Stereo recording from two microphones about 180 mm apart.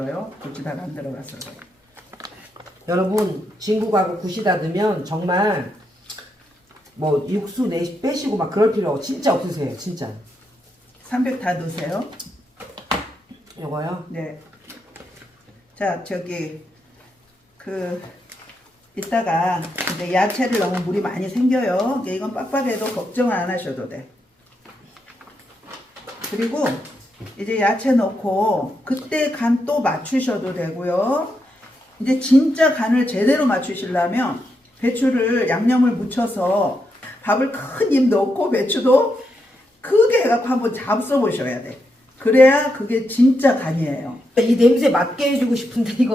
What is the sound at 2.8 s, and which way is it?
Speech, 20° right (ahead or behind).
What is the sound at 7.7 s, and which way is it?
Speech, 20° right (ahead or behind).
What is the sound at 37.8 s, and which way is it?
Speech, 10° left (ahead or behind).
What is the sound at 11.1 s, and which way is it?
Speech, 5° left (ahead or behind).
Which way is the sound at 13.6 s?
25° right (ahead or behind).